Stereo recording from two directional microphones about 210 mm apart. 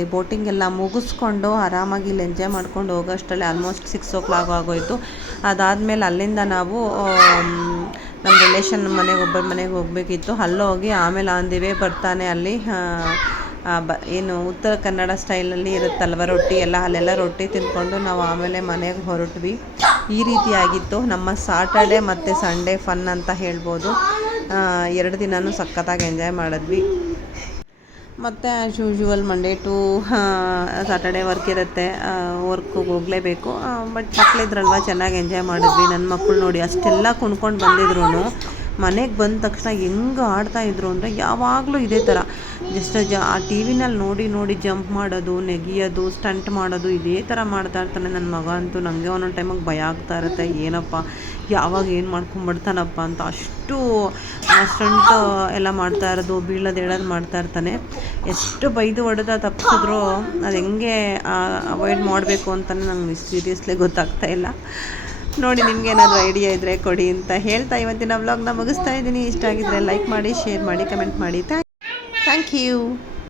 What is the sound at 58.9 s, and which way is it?
A woman's voice, 10° left (ahead or behind).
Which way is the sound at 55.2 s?
10° left (ahead or behind).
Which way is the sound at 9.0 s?
10° left (ahead or behind).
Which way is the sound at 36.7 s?
10° left (ahead or behind).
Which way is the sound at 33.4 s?
5° left (ahead or behind).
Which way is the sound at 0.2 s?
15° left (ahead or behind).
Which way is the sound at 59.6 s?
Centre (ahead or behind).